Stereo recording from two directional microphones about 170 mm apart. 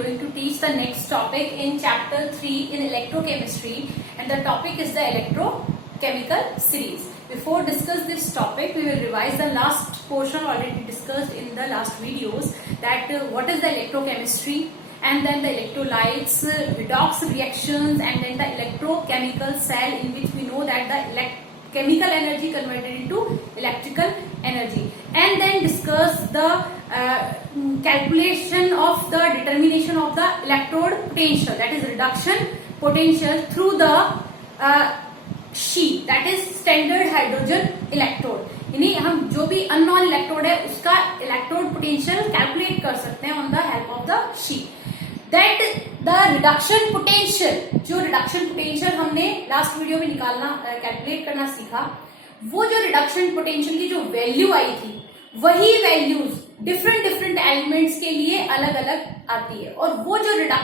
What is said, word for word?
going to teach the next topic in chapter three in electrochemistry, and the topic is the electrochemical series. Before discuss this topic, we will revise the last portion already discussed in the last videos, that uh, what is the electrochemistry, and then the electrolytes, uh, redox reactions, and then the electrochemical cell, in which we know that the elect chemical energy converted into electrical energy, and then discuss the uh, calculation of the determination of the electrode potential, that is reduction potential through the uh, sheet, that is standard hydrogen electrode. यानी हम जो भी unknown electrode है उसका electrode potential calculate कर सकते हैं on the help of the sheet. That the reduction potential, जो रिडक्शन पोटेंशियल हमने लास्ट वीडियो में निकालना कैलकुलेट करना सीखा, वो जो रिडक्शन पोटेंशियल की जो वैल्यू आई थी वही वैल्यूज डिफरेंट डिफरेंट एलिमेंट्स के लिए अलग अलग आती है, और वो जो रिडक्शन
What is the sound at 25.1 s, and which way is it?
A woman's voice, 15° right (ahead or behind).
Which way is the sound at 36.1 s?
15° right (ahead or behind).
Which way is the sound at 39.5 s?
15° right (ahead or behind).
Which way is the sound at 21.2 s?
15° right (ahead or behind).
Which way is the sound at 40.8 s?
15° right (ahead or behind).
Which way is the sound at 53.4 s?
20° right (ahead or behind).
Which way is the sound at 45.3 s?
15° right (ahead or behind).